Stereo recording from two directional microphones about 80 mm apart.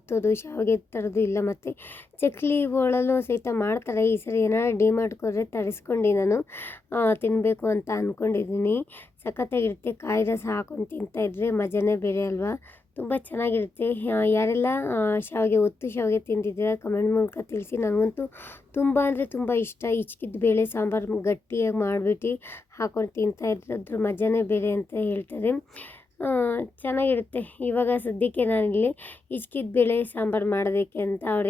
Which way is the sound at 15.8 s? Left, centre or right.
Left.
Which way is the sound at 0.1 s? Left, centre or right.
Left.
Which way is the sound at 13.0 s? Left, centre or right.
Left.